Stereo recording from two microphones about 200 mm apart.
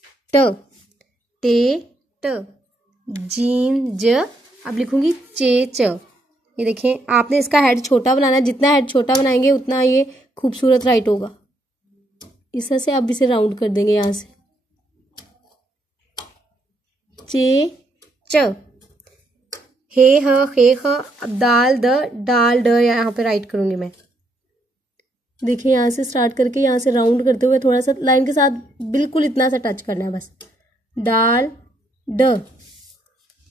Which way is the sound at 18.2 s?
5° left (ahead or behind).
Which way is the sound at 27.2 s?
40° right (ahead or behind).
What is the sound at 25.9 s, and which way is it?
A woman's voice, 40° right (ahead or behind).